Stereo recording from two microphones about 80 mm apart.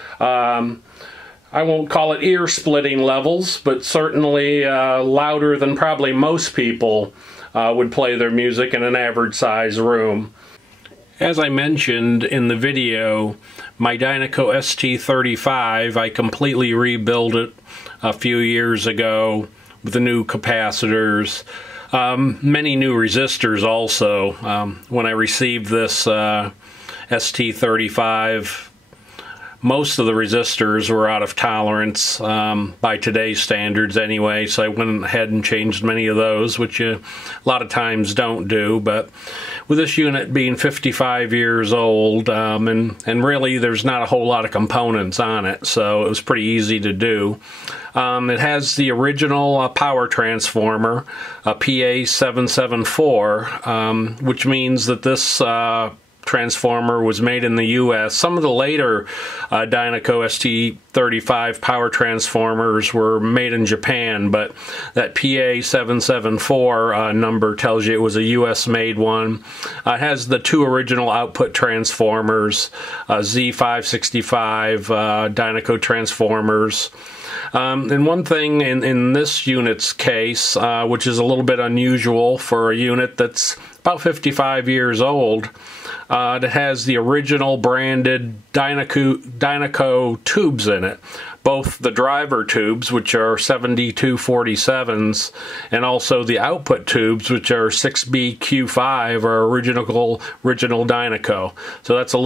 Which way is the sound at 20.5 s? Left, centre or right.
Centre.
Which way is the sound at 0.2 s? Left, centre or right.
Centre.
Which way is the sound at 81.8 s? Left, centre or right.
Centre.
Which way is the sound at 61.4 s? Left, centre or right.
Centre.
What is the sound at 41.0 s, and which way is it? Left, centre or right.
Speech, centre.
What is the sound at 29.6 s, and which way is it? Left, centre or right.
Speech, centre.